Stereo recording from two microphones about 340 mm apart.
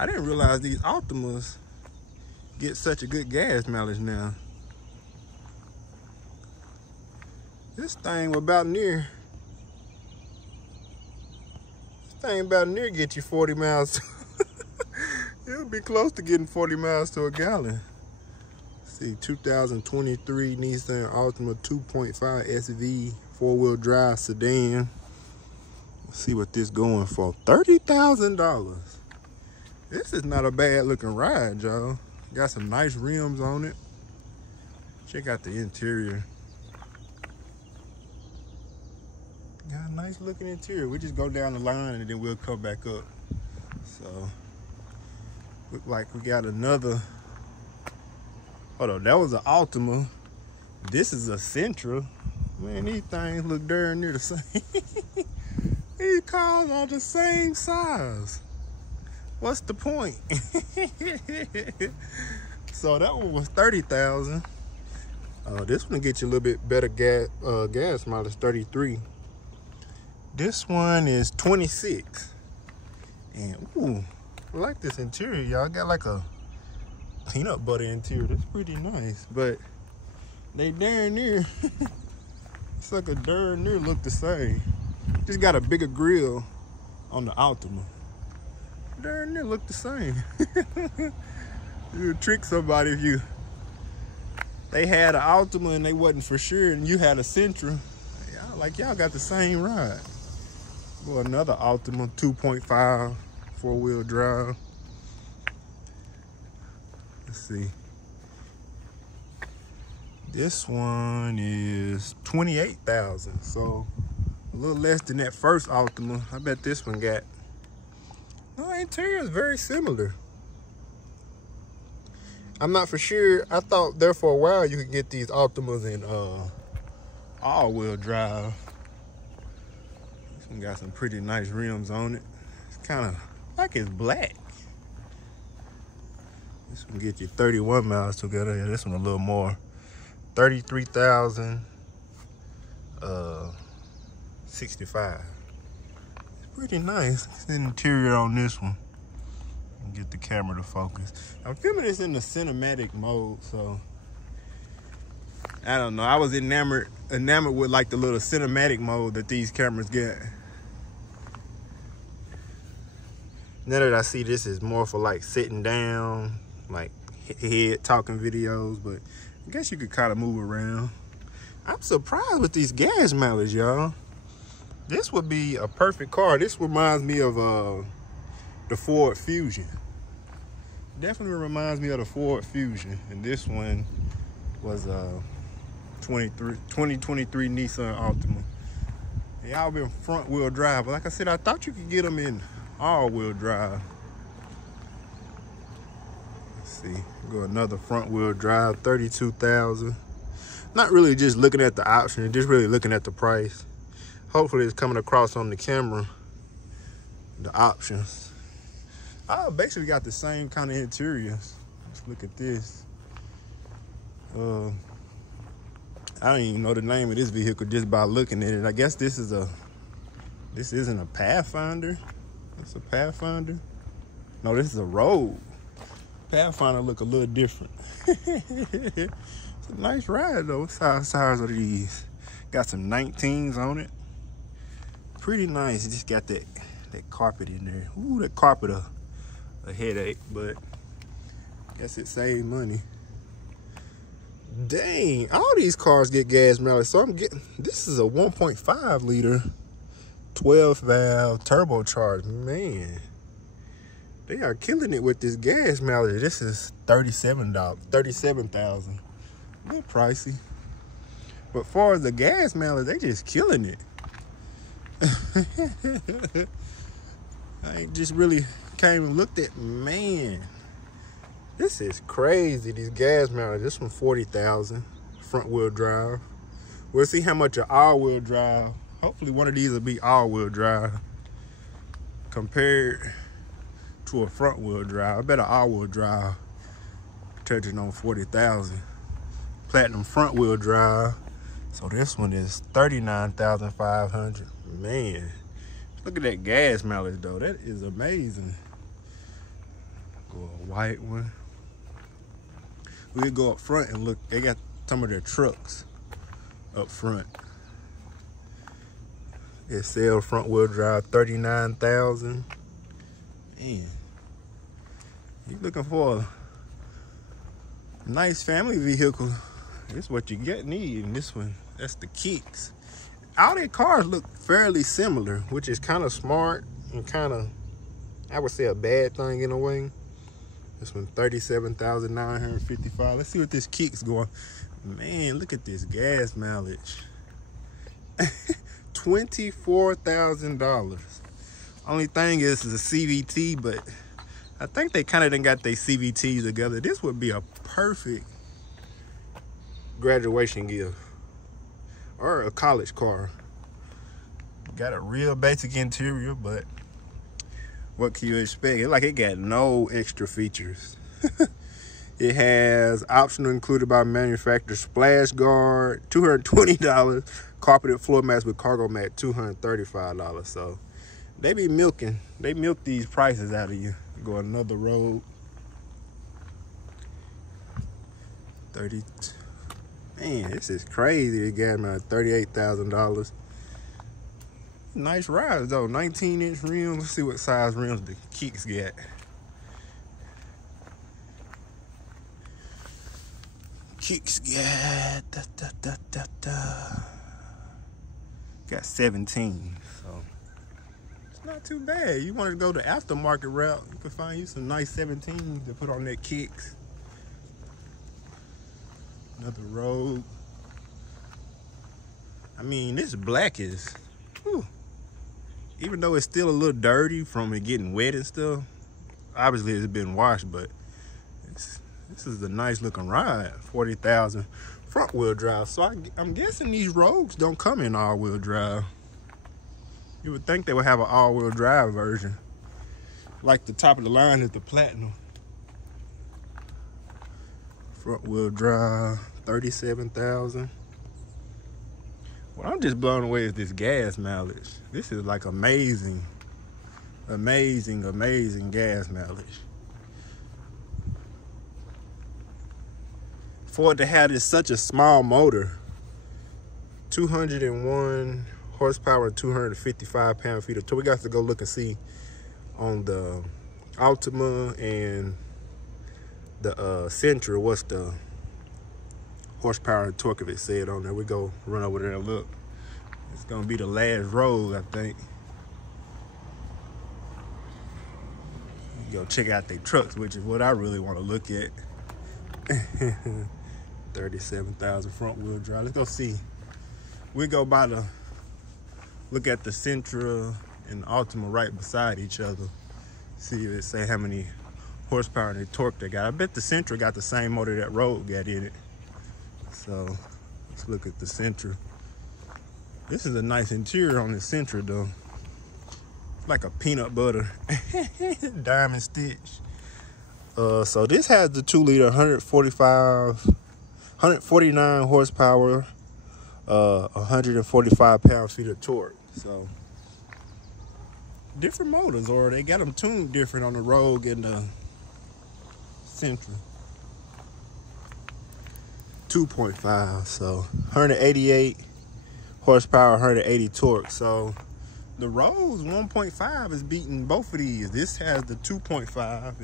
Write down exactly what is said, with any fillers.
I didn't realize these Optimas get such a good gas mileage now. This thing about near, this thing about near get you forty miles. It'll be close to getting forty miles to a gallon. Let's see, two thousand twenty-three Nissan Altima two point five S V four-wheel drive sedan. Let's see what this going for. thirty thousand dollars. This is not a bad looking ride, y'all. Got some nice rims on it. Check out the interior. Got a nice looking interior. We just go down the line and then we'll come back up. So, look like we got another. Hold on, that was an Altima. This is a Sentra. Man, these things look darn near the same. These cars are the same size. What's the point? So that one was thirty thousand. Uh, this one gets you a little bit better gas uh, gas mileage, thirty-three. This one is twenty-six. And ooh, I like this interior, y'all. Got like a peanut butter interior. That's pretty nice, but they darn near. It's like a darn near look the same. Just got a bigger grill on the Altima. Darn near look the same. You trick somebody if you they had an Altima and they wasn't for sure, and you had a Sentra. Y'all like y'all got the same ride. Well, another Altima two point five four-wheel drive. Let's see. This one is twenty-eight thousand, so a little less than that first Altima. I bet this one got. The interior is very similar. I'm not for sure. I thought there for a while you could get these Optimas in uh, all-wheel drive. This one got some pretty nice rims on it. It's kind of like it's black. This one gets you thirty-one miles together. Yeah, this one a little more. thirty-three thousand sixty-five. Pretty nice. It's the interior on this one. Get the camera to focus. I'm filming this in the cinematic mode, so I don't know. I was enamored enamored with like the little cinematic mode that these cameras get. Now that I see this is more for like sitting down, like head talking videos, but I guess you could kind of move around. I'm surprised with these gas mileage, y'all. This would be a perfect car. This reminds me of uh, the Ford Fusion. Definitely reminds me of the Ford Fusion. And this one was a twenty twenty-three Nissan Altima. Y'all been front wheel drive. But like I said, I thought you could get them in all wheel drive. Let's see, go another front wheel drive, thirty-two thousand. Not really just looking at the option, just really looking at the price. Hopefully it's coming across on the camera, the options. I basically got the same kind of interiors. Let's look at this. Uh, I don't even know the name of this vehicle just by looking at it. I guess this is a, this isn't a Pathfinder. It's a Pathfinder. No, this is a Rogue. Pathfinder look a little different. It's a nice ride though. What size, size are these? Got some nineteens on it. Pretty nice. It just got that that carpet in there. Ooh, that carpet a, a headache, but I guess it saved money. Dang, all these cars get gas mileage. So I'm getting, this is a one point five liter, twelve valve turbocharged. Man, they are killing it with this gas mileage. This is thirty-seven dollars, thirty-seven thousand. A little pricey. But as far as the gas mileage, they just killing it. I just really came and looked at, man, This is crazy, these gas mileage. This one forty thousand, front wheel drive. We'll see how much an all-wheel drive. Hopefully one of these will be all-wheel drive compared to a front wheel drive. I bet an all-wheel drive touching on forty thousand. Platinum front wheel drive. So this one is thirty-nine thousand five hundred. Man, look at that gas mileage though. That is amazing. Go a white one. We'll go up front and look. They got some of their trucks up front. It's Excel front wheel drive, thirty-nine thousand. Man, you looking for a nice family vehicle? This is what you get need. And this one, that's the Kicks. All their cars look fairly similar, which is kind of smart and kind of, I would say, a bad thing in a way. This one, thirty-seven thousand nine hundred fifty-five. Let's see what this Kicks going. Man, look at this gas mileage. twenty-four thousand dollars. Only thing is, is a C V T, but I think they kind of done got their C V Ts together. This would be a perfect graduation gift or a college car. Got a real basic interior, but what can you expect? It's like it got no extra features. It has optional included by manufacturer splash guard, two hundred twenty dollars. Carpeted floor mats with cargo mat, two hundred thirty-five dollars. So they be milking. They milk these prices out of you. Go another road. thirty. Man, this is crazy. They got me thirty-eight thousand dollars. Nice rides though. nineteen inch rims. Let's see what size rims the Kicks got. Kicks got da, da, da, da, da. Got seventeen. So it's not too bad. You want to go the aftermarket route, you can find you some nice seventeens to put on that Kicks. Another Rogue. I mean, this black is, whew, even though it's still a little dirty from it getting wet and stuff, obviously it's been washed, but it's, this is a nice looking ride. forty thousand front wheel drive. So I, I'm guessing these Rogues don't come in all wheel drive. You would think they would have an all wheel drive version. Like the top of the line is the Platinum. Front wheel drive, thirty-seven thousand. What I'm just blown away is this gas mileage. This is like amazing, amazing, amazing gas mileage. For it to have this such a small motor, two hundred one horsepower and two hundred fifty-five pound feet. So we got to go look and see on the Altima and the uh, Sentra, what's the horsepower and torque of it said on there. We go run over there and look. It's gonna be the last Rogue, I think. Go check out their trucks, which is what I really want to look at. thirty-seven thousand front wheel drive. Let's go see. We go by the, look at the Sentra and the Altima right beside each other. See if it say how many horsepower and the torque they got. I bet the Sentra got the same motor that Rogue got in it. So let's look at the Sentra. This is a nice interior on the Sentra though. Like a peanut butter diamond stitch. Uh, so this has the two liter, one forty-five, one forty-nine horsepower, uh, one forty-five pound feet of torque. So different motors, or they got them tuned different on the Rogue and the Sentra. two point five, so one eighty-eight horsepower, one eighty torque. So the Rogue's one point five is beating both of these. This has the two point five.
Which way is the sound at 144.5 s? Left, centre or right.
Centre.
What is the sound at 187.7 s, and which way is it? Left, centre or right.
Speech, centre.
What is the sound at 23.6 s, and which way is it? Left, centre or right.
Speech, centre.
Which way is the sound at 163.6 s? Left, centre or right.
Centre.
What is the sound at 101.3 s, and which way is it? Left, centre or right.
Speech, centre.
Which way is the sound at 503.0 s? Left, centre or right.
Centre.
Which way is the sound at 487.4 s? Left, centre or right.
Centre.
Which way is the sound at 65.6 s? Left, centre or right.
Centre.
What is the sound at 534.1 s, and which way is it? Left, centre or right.
Speech, centre.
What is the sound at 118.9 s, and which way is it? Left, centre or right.
Speech, centre.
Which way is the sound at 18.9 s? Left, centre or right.
Centre.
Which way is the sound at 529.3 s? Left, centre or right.
Centre.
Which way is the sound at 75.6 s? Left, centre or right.
Left.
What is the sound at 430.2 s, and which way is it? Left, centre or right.
Speech, centre.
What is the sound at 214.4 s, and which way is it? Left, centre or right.
Speech, centre.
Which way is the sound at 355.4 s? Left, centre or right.
Left.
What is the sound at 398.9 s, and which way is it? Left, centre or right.
Speech, centre.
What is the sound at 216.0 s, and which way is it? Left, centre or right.
Speech, centre.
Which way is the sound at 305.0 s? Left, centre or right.
Centre.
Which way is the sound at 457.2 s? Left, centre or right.
Centre.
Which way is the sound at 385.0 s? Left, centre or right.
Centre.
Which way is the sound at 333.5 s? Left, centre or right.
Centre.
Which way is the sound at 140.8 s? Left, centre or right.
Centre.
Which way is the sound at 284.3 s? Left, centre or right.
Centre.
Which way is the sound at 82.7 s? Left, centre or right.
Centre.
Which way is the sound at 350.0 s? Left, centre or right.
Centre.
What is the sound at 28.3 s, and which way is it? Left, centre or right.
Speech, centre.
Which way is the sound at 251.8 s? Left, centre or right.
Centre.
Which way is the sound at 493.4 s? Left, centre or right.
Centre.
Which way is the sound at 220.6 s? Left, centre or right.
Centre.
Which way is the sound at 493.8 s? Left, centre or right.
Centre.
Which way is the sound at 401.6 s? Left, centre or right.
Centre.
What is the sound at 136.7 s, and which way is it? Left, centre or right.
Speech, centre.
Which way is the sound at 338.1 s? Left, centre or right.
Centre.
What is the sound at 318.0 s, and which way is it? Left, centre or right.
Speech, centre.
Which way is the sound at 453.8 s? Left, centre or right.
Centre.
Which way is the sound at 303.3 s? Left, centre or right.
Centre.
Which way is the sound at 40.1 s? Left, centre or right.
Centre.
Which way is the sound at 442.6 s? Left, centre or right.
Centre.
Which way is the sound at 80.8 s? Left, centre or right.
Centre.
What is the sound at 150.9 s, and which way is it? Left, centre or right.
Speech, centre.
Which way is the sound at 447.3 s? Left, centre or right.
Centre.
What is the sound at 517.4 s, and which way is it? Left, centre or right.
Speech, centre.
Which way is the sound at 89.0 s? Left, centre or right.
Centre.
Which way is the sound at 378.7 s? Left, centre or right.
Centre.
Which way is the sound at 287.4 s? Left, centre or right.
Centre.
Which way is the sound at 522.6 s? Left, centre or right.
Centre.